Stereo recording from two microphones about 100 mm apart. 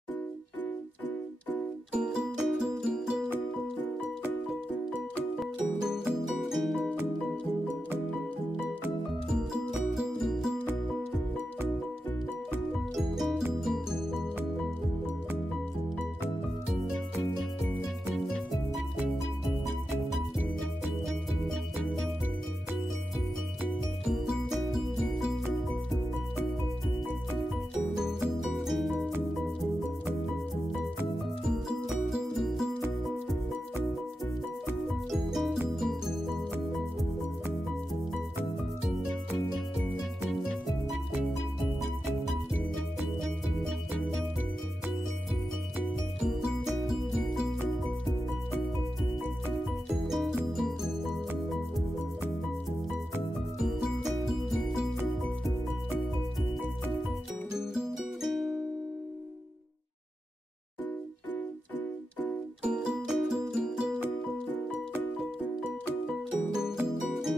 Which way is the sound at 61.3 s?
15° left (ahead or behind).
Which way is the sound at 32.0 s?
Centre (ahead or behind).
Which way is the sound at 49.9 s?
Centre (ahead or behind).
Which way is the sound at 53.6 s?
5° right (ahead or behind).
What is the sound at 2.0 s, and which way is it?
Music, 5° right (ahead or behind).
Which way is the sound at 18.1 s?
Centre (ahead or behind).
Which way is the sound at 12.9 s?
Centre (ahead or behind).